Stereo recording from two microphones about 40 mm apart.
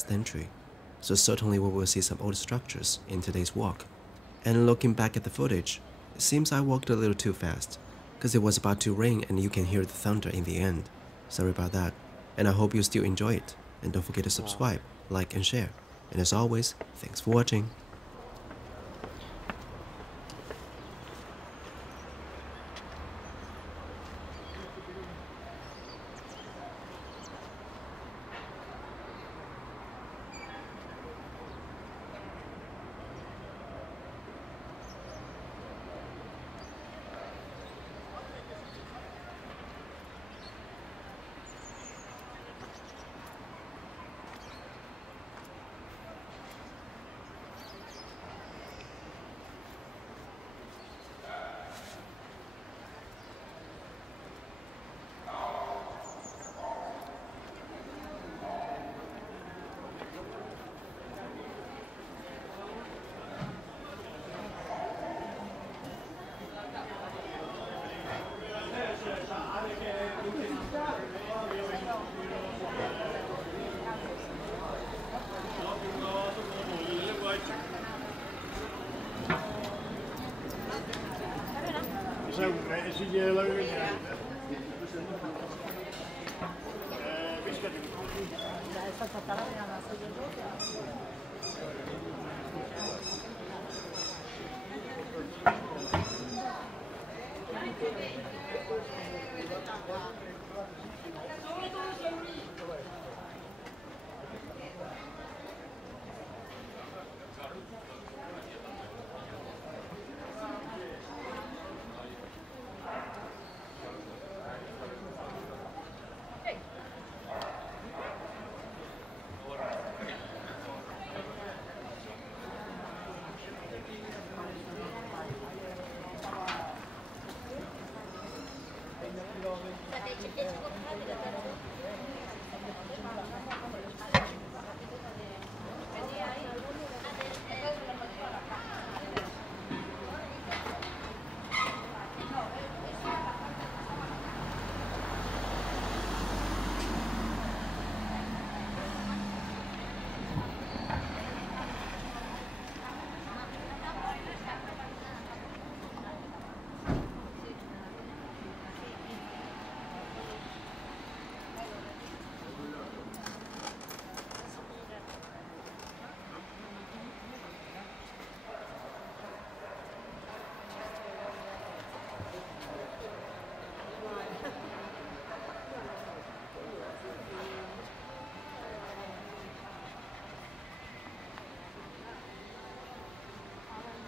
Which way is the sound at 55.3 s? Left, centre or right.
Centre.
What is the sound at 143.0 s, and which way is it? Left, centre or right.
Vehicle, left.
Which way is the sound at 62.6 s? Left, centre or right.
Right.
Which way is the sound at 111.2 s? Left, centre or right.
Centre.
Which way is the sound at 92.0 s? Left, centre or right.
Centre.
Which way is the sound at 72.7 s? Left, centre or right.
Centre.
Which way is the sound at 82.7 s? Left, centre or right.
Centre.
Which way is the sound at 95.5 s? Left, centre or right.
Right.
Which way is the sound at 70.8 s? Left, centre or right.
Centre.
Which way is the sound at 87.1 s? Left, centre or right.
Left.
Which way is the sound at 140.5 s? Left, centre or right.
Left.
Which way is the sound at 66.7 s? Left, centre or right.
Centre.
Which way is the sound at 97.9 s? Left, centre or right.
Centre.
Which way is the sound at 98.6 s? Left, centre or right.
Left.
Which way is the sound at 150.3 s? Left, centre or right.
Centre.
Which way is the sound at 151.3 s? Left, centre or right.
Centre.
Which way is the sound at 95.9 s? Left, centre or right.
Right.